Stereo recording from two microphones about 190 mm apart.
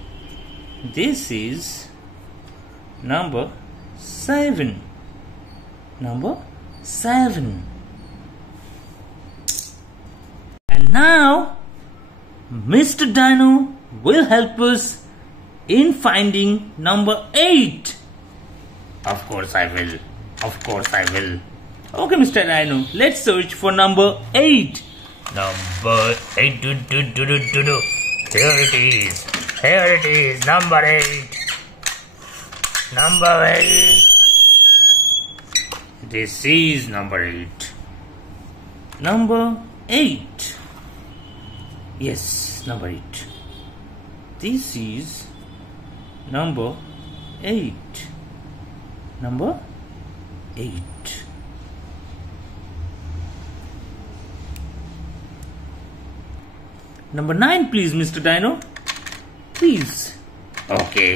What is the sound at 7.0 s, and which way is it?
Speech, centre (ahead or behind).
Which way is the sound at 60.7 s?
10° left (ahead or behind).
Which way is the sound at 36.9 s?
Centre (ahead or behind).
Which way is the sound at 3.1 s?
Centre (ahead or behind).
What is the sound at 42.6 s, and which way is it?
Speech, 10° left (ahead or behind).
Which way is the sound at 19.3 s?
10° left (ahead or behind).